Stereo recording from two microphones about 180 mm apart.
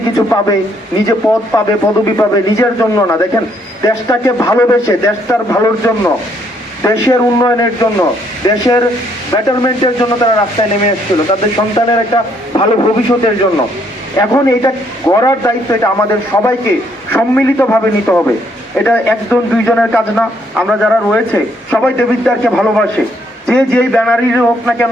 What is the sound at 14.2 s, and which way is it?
A man's voice, 15° left (ahead or behind).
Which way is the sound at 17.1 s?
10° left (ahead or behind).